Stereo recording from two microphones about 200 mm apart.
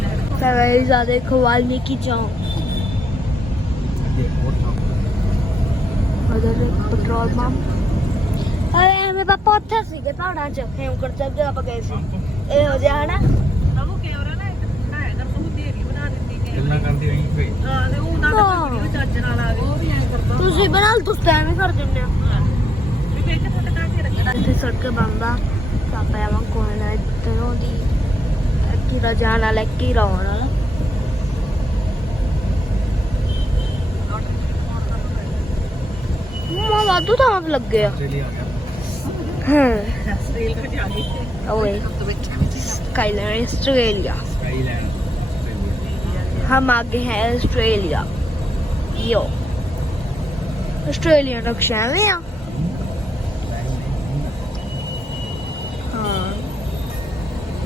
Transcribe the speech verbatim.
Guys देखो वाल्मीकि चौक, उधर petrol pump. अरे हमें पापा ਉੱਥੇ ਸੀਗੇ ਪਹਾੜਾਂ 'ਚ ਹੇਮਕੁੰਟ ਸਾਹਿਬ ਜਦੋਂ ਆਪਾਂ ਗਏ ਸੀ ਇਹ ਹੋ ਜਾ ਹਨਾ ਤਬੂ ਕੈਮਰਾ ਨਾ ਹੈ ਕਰ ਤੂੰ ਦੇਰੀ ਬਣਾ ਦਿੱਤੀ ਕਿ ਗੱਲਾਂ ਕਰਦੀ ਰਹੀ ਕੋਈ ਹਾਂ ਤੇ ਉਹ ਨਾ ਵੀਡੀਓ ਚੱਜ ਨਾਲ ਆ ਗਈ ਉਹ ਵੀ ਐ ਕਰਦਾ ਤੁਸੀਂ ਬਣਾ ਲਓ ਤੁਸੀਂ ਐਵੇਂ ਕਰ ਦਿੰਦੇ ਆ ਵੀ ਵਿੱਚ ਫੋਟੋ ਕੱਢ ਕੇ ਰੱਖਣਾ ਇੱਥੇ ਸੜਕ ਬੰਦ ਆ ਪਾਪਾ ਆਵਾਂ ਕੋਈ ਨਾ ਇੱਧਰੋਂ ਦੀ ਅੱਕੀ ਦਾ ਜਾਣ ਵਾਲਾ ਕੀ ਰੌਣ ਵਾਲਾ ਮਾਂ ਵਾਧੂ ਤਾਂ ਆਪ ਲੱਗੇ ਆ ਹਾਂ ਆਸਟ੍ਰੇਲੀਆ ਵਿੱਚ ਆ ਗਈ ਓਏ स्काईलैंड ऑस्ट्रेलिया हम आगे हैं ऑस्ट्रेलिया यो ऑस्ट्रेलिया नक्शा में हाँ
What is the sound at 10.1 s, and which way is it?
Speech, 10° right (ahead or behind).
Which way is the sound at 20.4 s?
25° left (ahead or behind).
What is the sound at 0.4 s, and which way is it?
A woman's voice, 15° left (ahead or behind).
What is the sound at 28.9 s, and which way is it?
Speech, 15° left (ahead or behind).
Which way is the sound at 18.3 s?
20° left (ahead or behind).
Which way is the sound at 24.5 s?
10° left (ahead or behind).